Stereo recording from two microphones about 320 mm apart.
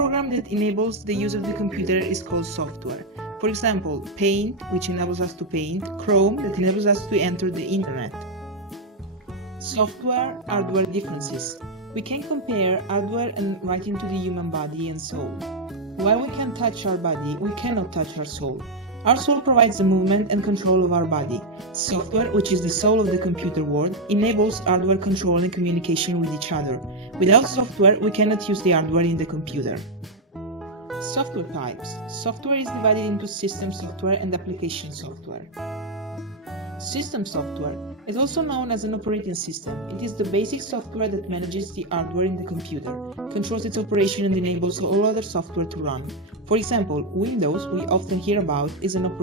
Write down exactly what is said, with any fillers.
program that enables the use of the computer is called software. For example, Paint, which enables us to paint, Chrome, that enables us to enter the internet. Software, hardware differences. We can compare hardware and right into the human body and soul. While we can touch our body, we cannot touch our soul. Our soul provides the movement and control of our body. Software, which is the soul of the computer world, enables hardware control and communication with each other. Without software, we cannot use the hardware in the computer. Software types. Software is divided into system software and application software. System software is also known as an operating system. It is the basic software that manages the hardware in the computer, controls its operation and enables all other software to run. For example, Windows, we often hear about, is an operating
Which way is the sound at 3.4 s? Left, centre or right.
Centre.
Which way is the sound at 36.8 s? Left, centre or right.
Centre.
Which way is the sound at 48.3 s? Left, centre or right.
Centre.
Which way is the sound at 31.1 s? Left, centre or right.
Centre.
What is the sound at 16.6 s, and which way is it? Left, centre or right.
Speech, centre.